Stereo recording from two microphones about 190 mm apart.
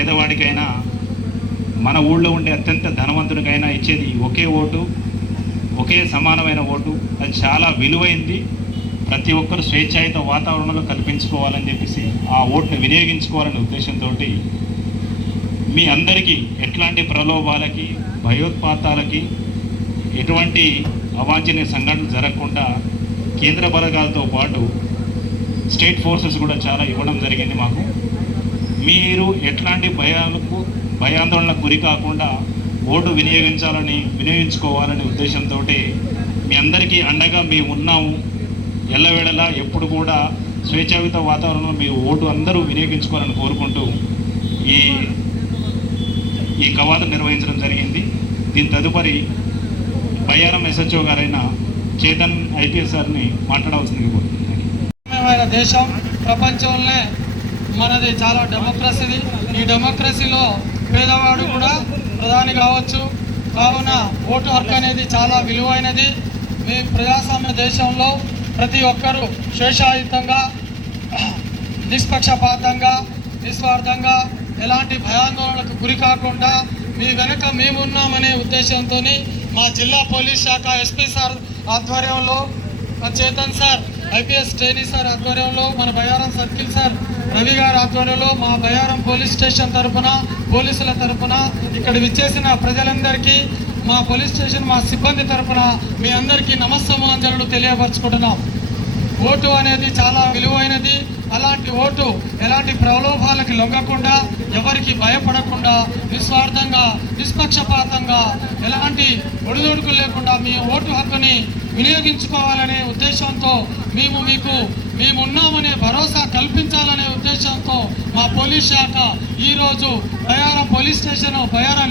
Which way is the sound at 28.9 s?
60° left (ahead or behind).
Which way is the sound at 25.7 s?
55° left (ahead or behind).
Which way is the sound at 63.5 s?
65° left (ahead or behind).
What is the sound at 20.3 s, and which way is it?
A man's voice, 60° left (ahead or behind).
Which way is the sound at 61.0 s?
65° left (ahead or behind).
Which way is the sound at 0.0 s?
60° left (ahead or behind).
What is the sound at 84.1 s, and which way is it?
Speech, 55° left (ahead or behind).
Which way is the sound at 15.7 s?
60° left (ahead or behind).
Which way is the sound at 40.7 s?
60° left (ahead or behind).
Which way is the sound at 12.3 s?
55° left (ahead or behind).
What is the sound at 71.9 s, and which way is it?
Speech, 50° left (ahead or behind).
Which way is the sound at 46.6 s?
60° left (ahead or behind).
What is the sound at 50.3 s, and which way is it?
A man's voice, 60° left (ahead or behind).